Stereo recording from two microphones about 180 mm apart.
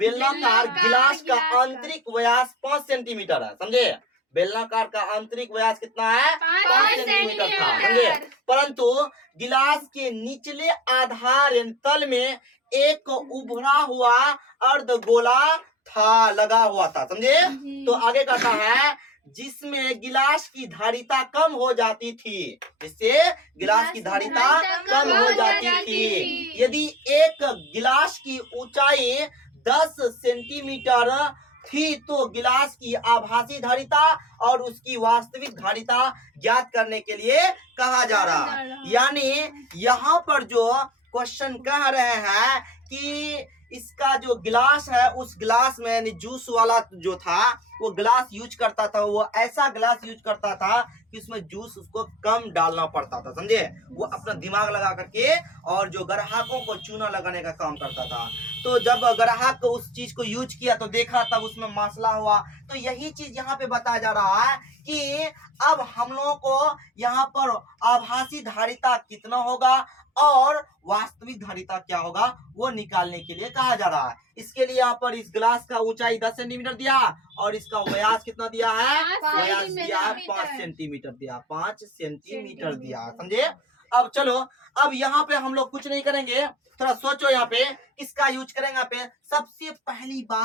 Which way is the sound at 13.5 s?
5° right (ahead or behind).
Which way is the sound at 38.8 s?
10° right (ahead or behind).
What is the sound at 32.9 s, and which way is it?
Speech, 10° right (ahead or behind).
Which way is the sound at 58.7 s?
Centre (ahead or behind).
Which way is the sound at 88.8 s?
15° left (ahead or behind).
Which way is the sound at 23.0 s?
15° right (ahead or behind).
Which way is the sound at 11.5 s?
5° right (ahead or behind).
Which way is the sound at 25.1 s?
55° right (ahead or behind).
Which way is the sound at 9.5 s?
5° right (ahead or behind).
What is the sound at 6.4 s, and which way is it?
A woman's voice, 65° right (ahead or behind).